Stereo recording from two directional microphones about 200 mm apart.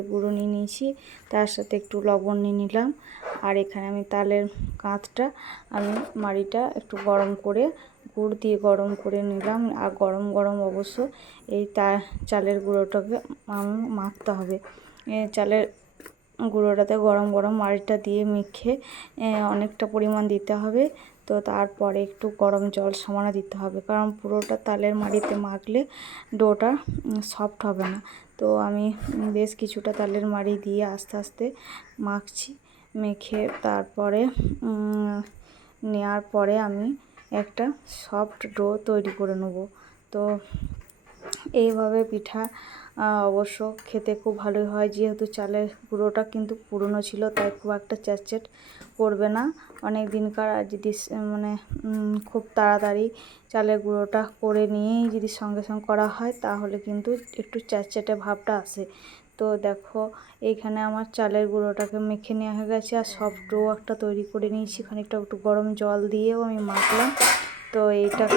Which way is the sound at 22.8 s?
30° right (ahead or behind).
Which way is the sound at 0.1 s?
30° right (ahead or behind).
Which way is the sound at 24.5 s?
30° right (ahead or behind).